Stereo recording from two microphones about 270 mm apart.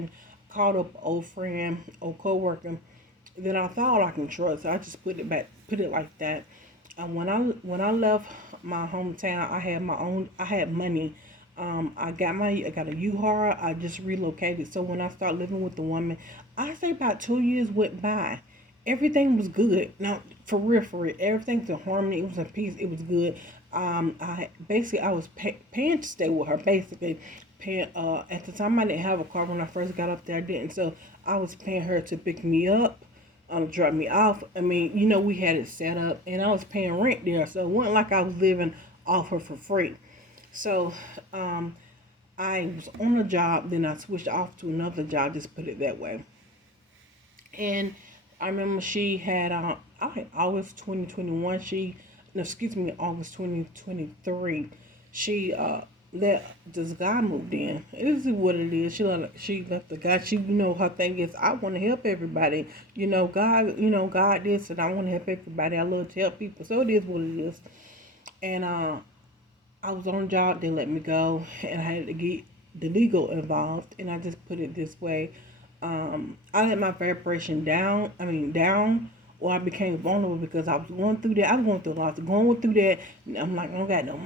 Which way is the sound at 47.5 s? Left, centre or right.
Right.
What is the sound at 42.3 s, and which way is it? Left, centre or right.
Speech, right.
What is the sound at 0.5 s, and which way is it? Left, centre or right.
A woman's voice, right.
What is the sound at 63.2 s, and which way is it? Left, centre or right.
Speech, right.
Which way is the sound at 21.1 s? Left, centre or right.
Right.